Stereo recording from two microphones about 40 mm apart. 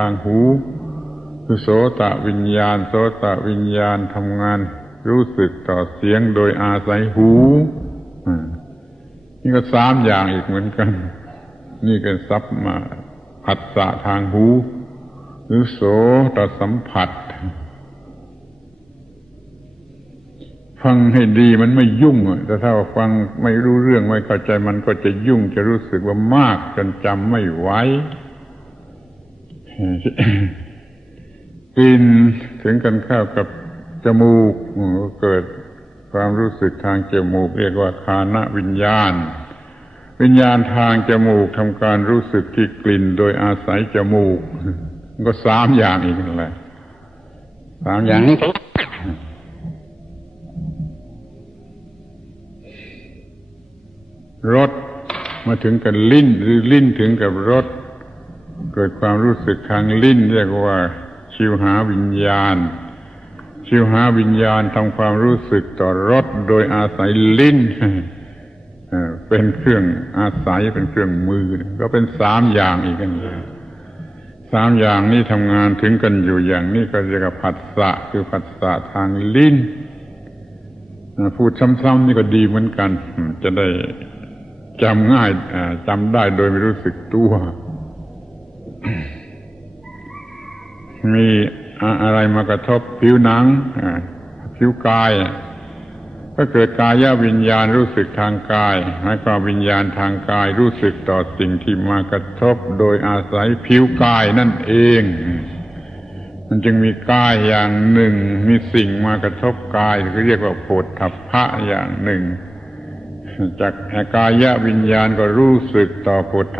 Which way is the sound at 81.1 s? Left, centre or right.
Centre.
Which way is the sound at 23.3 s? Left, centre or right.
Centre.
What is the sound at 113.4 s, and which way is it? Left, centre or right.
A man's voice, centre.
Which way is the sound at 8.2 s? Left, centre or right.
Centre.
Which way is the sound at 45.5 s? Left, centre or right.
Centre.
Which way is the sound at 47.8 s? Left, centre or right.
Centre.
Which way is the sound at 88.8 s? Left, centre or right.
Centre.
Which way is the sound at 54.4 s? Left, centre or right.
Centre.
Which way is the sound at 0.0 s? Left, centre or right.
Left.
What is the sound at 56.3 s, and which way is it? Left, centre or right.
A man's voice, centre.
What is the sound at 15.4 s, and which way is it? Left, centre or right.
Speech, centre.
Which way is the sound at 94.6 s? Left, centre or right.
Centre.